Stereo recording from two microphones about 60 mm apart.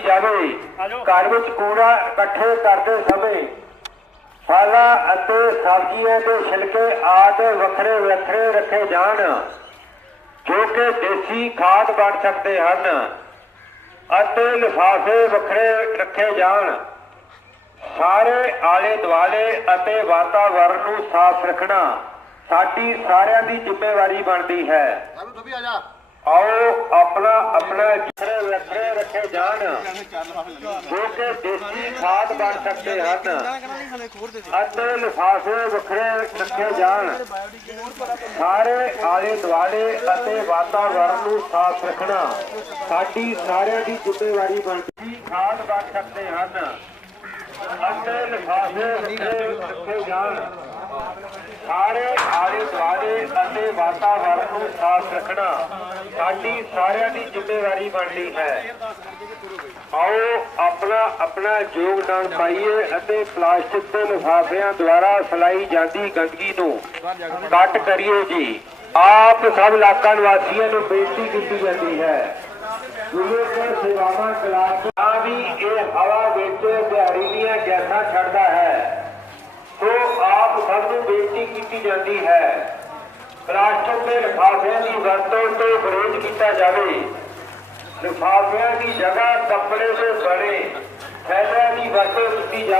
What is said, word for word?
ਜਾਵੇ। ਘਰ ਵਿੱਚ ਕੂੜਾ ਇਕੱਠੇ ਕਰਦੇ ਸਮੇਂ ਫਲਾਂ ਅਤੇ ਸਬਜ਼ੀਆਂ ਦੇ ਛਿਲਕੇ ਆਦਿ ਵੱਖਰੇ ਵੱਖਰੇ ਰੱਖੇ ਜਾਣ ਜੋ ਕਿ ਦੇਸੀ ਖਾਦ ਬਣ ਸਕਦੇ ਹਨ ਅਤੇ ਲਿਫਾਫੇ ਵੱਖਰੇ ਰੱਖੇ ਜਾਣ। ਸਾਰੇ ਆਲੇ ਦੁਆਲੇ ਅਤੇ ਵਾਤਾਵਰਨ ਨੂੰ ਸਾਫ਼ ਰੱਖਣਾ ਸਾਡੀ ਸਾਰਿਆਂ ਦੀ ਜ਼ਿੰਮੇਵਾਰੀ ਬਣਦੀ ਹੈ। ਆਓ ਆਪਣਾ ਆਪਣਾ ਵੱਖਰੇ ਵੱਖਰੇ ਰੱਖੇ ਜਾਣ ਜੋ ਕਿ ਦੇਸੀ ਖਾਦ ਬਣ ਸਕਦੇ ਹਨ ਅਤੇ ਲਿਫਾਫੇ ਵੱਖਰੇ ਰੱਖੇ ਜਾਣ। ਸਾਰੇ ਆਲੇ ਦੁਆਲੇ ਅਤੇ ਵਾਤਾਵਰਨ ਨੂੰ ਸਾਫ਼ ਰੱਖਣਾ ਸਾਡੀ ਸਾਰਿਆਂ ਦੀ ਜ਼ਿੰਮੇਵਾਰੀ ਬਣਦੀ। ਖਾਦ ਬਣ ਸਕਦੇ ਹਨ ਅਤੇ ਲਿਫਾਫੇ ਵੱਖਰੇ ਰੱਖੇ ਜਾਣ। ਸਾਰੇ ਆਲੇ ਦੁਆਲੇ ਅਤੇ ਵਾਤਾਵਰਨ ਨੂੰ ਸਾਫ਼ ਰੱਖਣਾ ਸਾਡੀ ਸਾਰਿਆਂ ਦੀ ਜ਼ਿੰਮੇਵਾਰੀ ਬਣਦੀ ਹੈ। ਆਓ ਆਪਣਾ ਆਪਣਾ ਯੋਗਦਾਨ ਪਾਈਏ ਅਤੇ ਪਲਾਸਟਿਕ ਦੇ ਲਿਫਾਫਿਆਂ ਦੁਆਰਾ ਫੈਲਾਈ ਜਾਂਦੀ ਗੰਦਗੀ ਨੂੰ ਘੱਟ ਕਰੀਏ ਜੀ। ਆਪ ਸਭ ਇਲਾਕਾ ਨਿਵਾਸੀਆਂ ਨੂੰ ਬੇਨਤੀ ਕੀਤੀ ਜਾਂਦੀ ਹੈ ਜਿਵੇਂ ਕਿ ਸੇਵਾਵਾਂ ਕਲਾਸਾਂ ਵੀ ਇਹ ਹਵਾ ਵਿੱਚ ਜ਼ਹਿਰੀਲੀਆਂ ਗੈਸਾਂ ਛੱਡਦਾ ਹੈ। ਸੋ ਆਪ ਸਭ ਨੂੰ ਬੇਨਤੀ ਕੀਤੀ ਜਾਂਦੀ ਹੈ ਪਲਾਸਟਿਕ ਦੇ ਲਿਫਾਫਿਆਂ ਦੀ ਵਰਤੋਂ ਤੋਂ ਗੁਰੇਜ਼ ਕੀਤਾ ਜਾਵੇ। ਲਿਫਾਫਿਆਂ ਦੀ ਜਗ੍ਹਾ ਕੱਪੜੇ ਦੇ ਬਣੇ ਥੈਲਿਆਂ ਦੀ ਵਰਤੋਂ ਕੀਤੀ ਜਾਵੇ।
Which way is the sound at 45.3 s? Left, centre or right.
Right.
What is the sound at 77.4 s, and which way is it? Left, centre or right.
A man's voice, right.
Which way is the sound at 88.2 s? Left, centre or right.
Left.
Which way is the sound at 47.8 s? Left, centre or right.
Right.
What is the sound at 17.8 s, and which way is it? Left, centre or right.
A man's voice, centre.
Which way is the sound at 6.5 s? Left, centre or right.
Right.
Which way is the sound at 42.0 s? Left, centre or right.
Left.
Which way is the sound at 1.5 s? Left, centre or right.
Right.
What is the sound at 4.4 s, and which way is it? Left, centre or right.
A man's voice, right.